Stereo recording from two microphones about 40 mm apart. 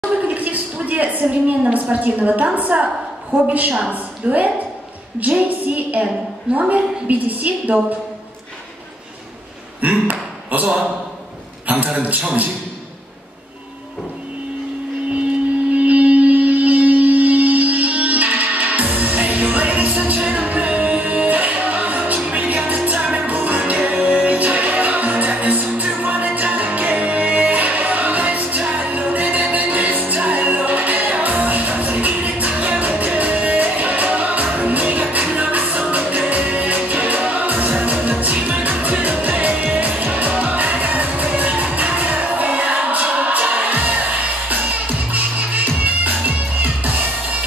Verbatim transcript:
Коллектив студии современного спортивного танца «Хобби Шанс». Дуэт джей си эн. номер би ди си ДОП. 응, 어서 와. 방탄은 처음이지?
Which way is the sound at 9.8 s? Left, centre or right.
Right.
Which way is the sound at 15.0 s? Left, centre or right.
Right.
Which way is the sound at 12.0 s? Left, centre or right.
Right.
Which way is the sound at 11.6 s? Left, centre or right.
Right.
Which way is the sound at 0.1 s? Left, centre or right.
Right.